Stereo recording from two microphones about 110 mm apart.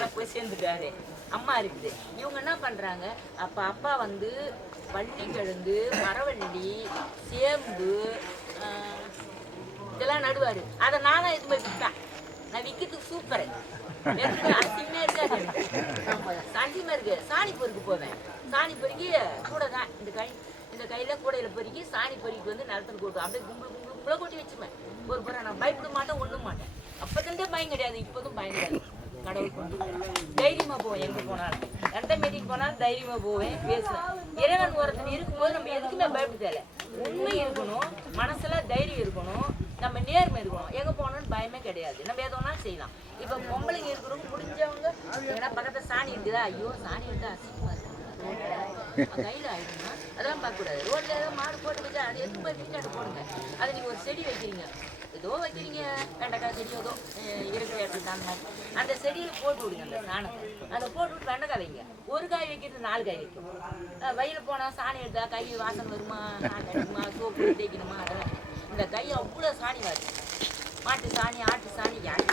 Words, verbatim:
போய் சேர்ந்துட்டாரு, அம்மா இருக்குது. இவங்க என்ன பண்ணுறாங்க, அப்போ அப்பா வந்து வள்ளிக்கிழங்கு, மரவள்ளி, சேம்பு இதெல்லாம் நடுவார். அதை நானும் இது மாதிரி விற்பேன். நான் விற்கிறதுக்கு சூப்பரு, அசிங்கமே இருக்காது, அசிங்கமாக இருக்கு. சாணி பொறுக்கு போவேன், சாணி பொறுக்கி கூட தான் இந்த கை இந்த கையில் கூடையில் பொறுக்கி சாணி பொறுக்கி வந்து நிலத்தில் கொட்டுவேன். அப்படியே கும்பல் கும்பல் கும்பலாக கொட்டி வச்சுருவேன். ஒரு புறம் நான் பயப்பட மாட்டேன், ஒன்றும் மாட்டேன். அப்போதுண்டே பயம் கிடையாது, இப்போதும் பயம் கிடையாது. கடவுள் கொண்டு தைரியமாக போவேன். எங்கே போனாலும் எந்த மீட்டிங் போனாலும் தைரியமாக போவேன், பேசுவேன். இறைவன் ஒருத்தன் இருக்கும்போது நம்ம எதுக்குமே பயப்பட தேவை. உண்மை இருக்கணும், மனசில் தைரியம் இருக்கணும், நம்ம நேர்மை இருக்கணும். எங்கே போகணும்னு பயமே கிடையாது, நம்ம எதோனாலும் செய்யலாம். இப்போ பொம்பளைங்க இருக்கிறவங்க முடிஞ்சவங்க ஏன்னா பக்கத்தில் சாணி இருக்குதா, ஐயோ சாணி வந்து அசிங்கமாக இருக்கும், கையில் ஆகிடுமா, அதெல்லாம் பார்க்கக்கூடாது. ரோட்டில் ஏதோ மாடு போட்டு வச்சா அது எதுக்கு போய் அது போடுங்க. அதை நீங்கள் ஒரு செடி வைக்கிறீங்க, ஏதோ வைக்கிறீங்க, வெண்டைக்காய் செடி ஏதோ இருக்கிற இடத்துல தான் மாதிரி அந்த செடியை போட்டு விடுங்க. அந்த சாணத்தை அதை போட்டு விட்டு வெண்டைக்காய் வைங்க. ஒரு காய் வைக்கிறது நாலு காய் வைக்கும். வயலில் போனால் சாணி எடுத்தா கை வாசனை வருமா, சாணி அடிக்குமா, சோப்பு தேய்க்கணுமா, அதெல்லாம் இந்த கை அவ்வளோ சாணி வருது. மாட்டு சாணி, ஆட்டு சாணி,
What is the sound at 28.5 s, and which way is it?
Speech, 10° right (ahead or behind).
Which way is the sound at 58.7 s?
Centre (ahead or behind).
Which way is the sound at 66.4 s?
10° left (ahead or behind).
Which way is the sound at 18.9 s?
5° left (ahead or behind).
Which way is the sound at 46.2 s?
5° left (ahead or behind).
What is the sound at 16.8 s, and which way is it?
Speech, 5° left (ahead or behind).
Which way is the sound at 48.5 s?
10° left (ahead or behind).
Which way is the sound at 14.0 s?
10° left (ahead or behind).